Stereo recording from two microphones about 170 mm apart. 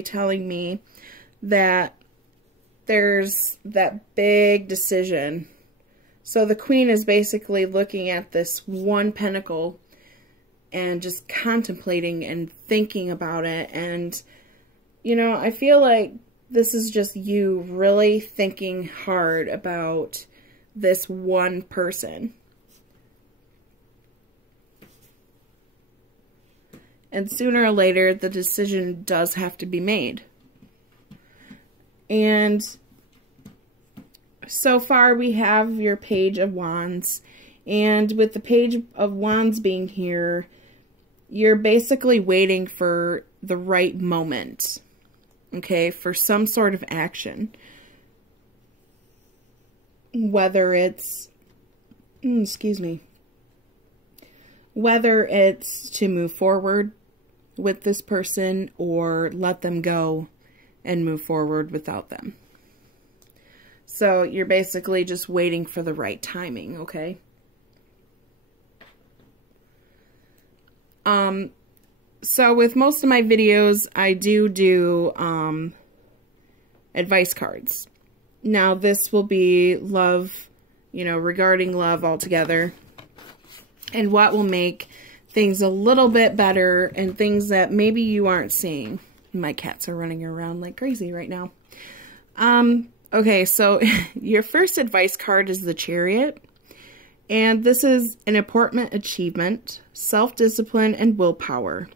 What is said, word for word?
telling me that there's that big decision. So the Queen is basically looking at this one pentacle and just contemplating and thinking about it. And, you know, I feel like this is just you really thinking hard about this one person. And sooner or later, the decision does have to be made. And so far, we have your Page of Wands. And with the Page of Wands being here, you're basically waiting for the right moment. Okay, for some sort of action. Whether it's, excuse me, whether it's to move forward with this person or let them go and move forward without them. So you're basically just waiting for the right timing, okay? Um, so with most of my videos, I do do um, advice cards. Now this will be love, you know, regarding love altogether. And what will make things a little bit better and things that maybe you aren't seeing. My cats are running around like crazy right now. Um, okay, so your first advice card is the Chariot. And this is an important achievement, self-discipline, and willpower.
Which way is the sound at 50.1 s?
45° right (ahead or behind).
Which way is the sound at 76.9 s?
50° right (ahead or behind).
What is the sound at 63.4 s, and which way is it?
Speech, 55° right (ahead or behind).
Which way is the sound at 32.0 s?
50° right (ahead or behind).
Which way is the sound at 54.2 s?
45° right (ahead or behind).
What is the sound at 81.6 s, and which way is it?
Speech, 55° right (ahead or behind).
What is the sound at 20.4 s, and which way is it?
Speech, 60° right (ahead or behind).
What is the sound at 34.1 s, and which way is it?
A woman's voice, 55° right (ahead or behind).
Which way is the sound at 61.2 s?
55° right (ahead or behind).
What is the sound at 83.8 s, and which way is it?
Speech, 55° right (ahead or behind).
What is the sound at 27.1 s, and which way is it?
Speech, 50° right (ahead or behind).